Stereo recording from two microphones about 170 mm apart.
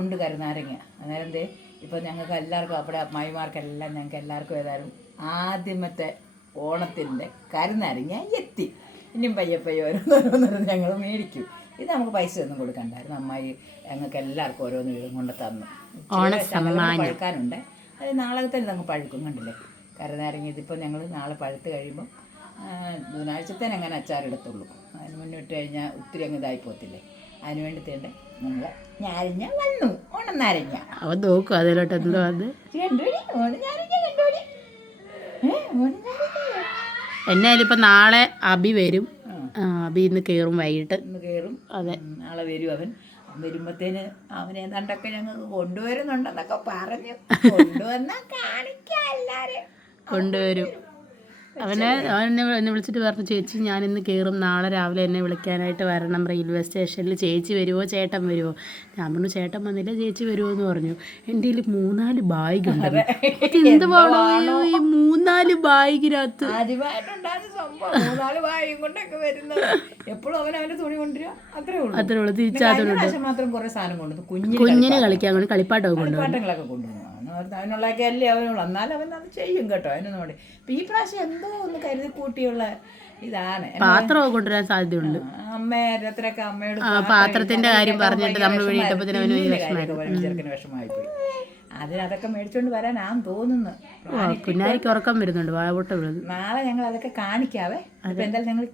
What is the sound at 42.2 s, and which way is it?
A child's voice, 10° left (ahead or behind).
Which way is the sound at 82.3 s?
15° left (ahead or behind).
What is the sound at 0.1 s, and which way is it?
A woman's voice, 15° left (ahead or behind).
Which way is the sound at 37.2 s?
5° right (ahead or behind).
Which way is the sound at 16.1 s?
5° right (ahead or behind).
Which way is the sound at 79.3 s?
15° left (ahead or behind).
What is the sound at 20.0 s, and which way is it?
Speech, 15° left (ahead or behind).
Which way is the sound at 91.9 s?
10° left (ahead or behind).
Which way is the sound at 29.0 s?
15° left (ahead or behind).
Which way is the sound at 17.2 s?
15° left (ahead or behind).